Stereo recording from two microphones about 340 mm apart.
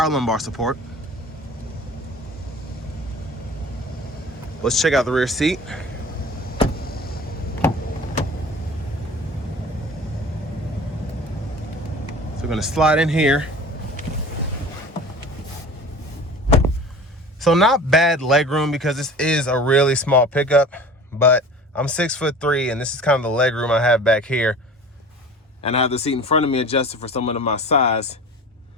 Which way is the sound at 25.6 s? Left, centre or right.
Centre.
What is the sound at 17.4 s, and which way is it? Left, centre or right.
Speech, centre.